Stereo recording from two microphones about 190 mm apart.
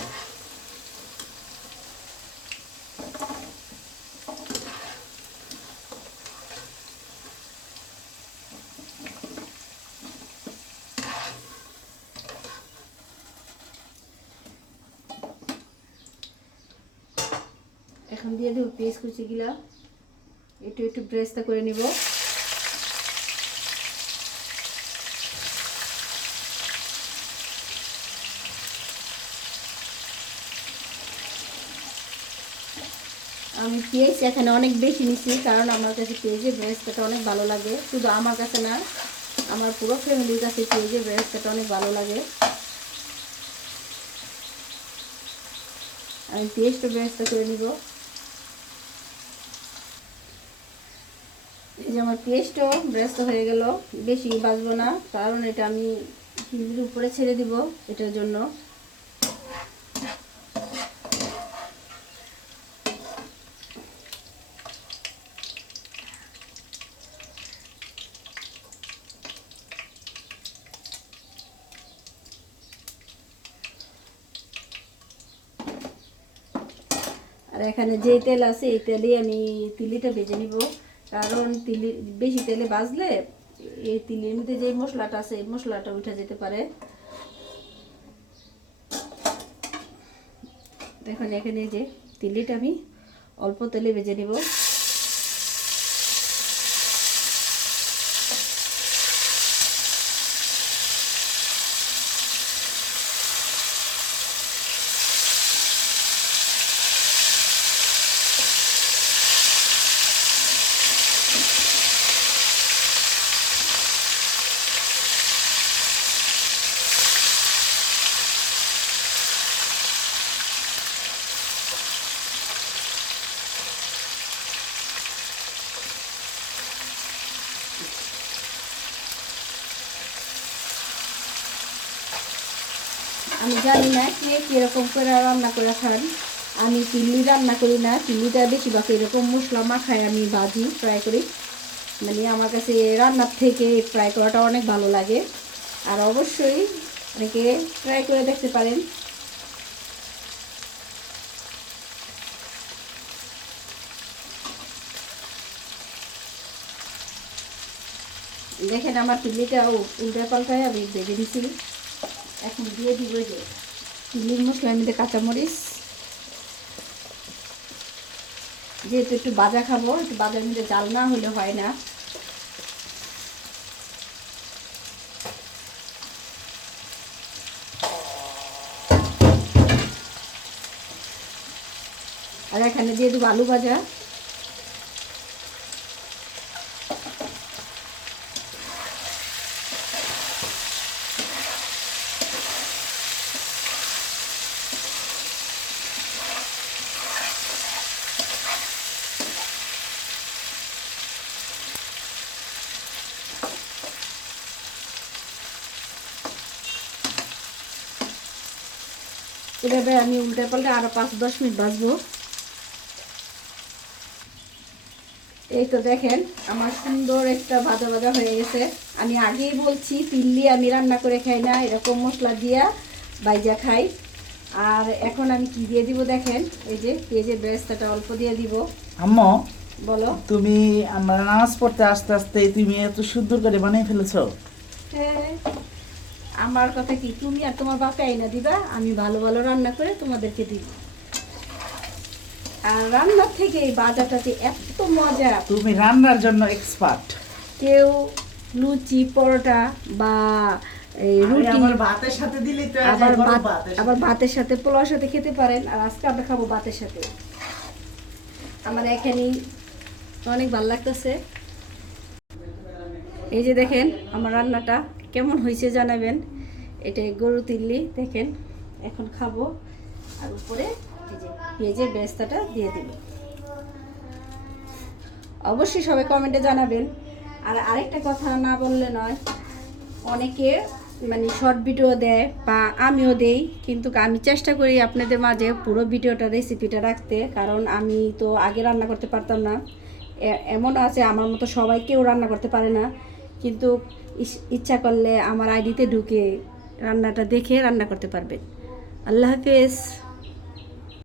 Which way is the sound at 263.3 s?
45° right (ahead or behind).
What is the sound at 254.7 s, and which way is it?
A woman's voice, 60° right (ahead or behind).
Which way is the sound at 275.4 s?
55° right (ahead or behind).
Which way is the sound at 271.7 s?
55° right (ahead or behind).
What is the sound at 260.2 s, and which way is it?
A woman's voice, 60° right (ahead or behind).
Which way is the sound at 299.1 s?
65° right (ahead or behind).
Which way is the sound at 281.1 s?
60° right (ahead or behind).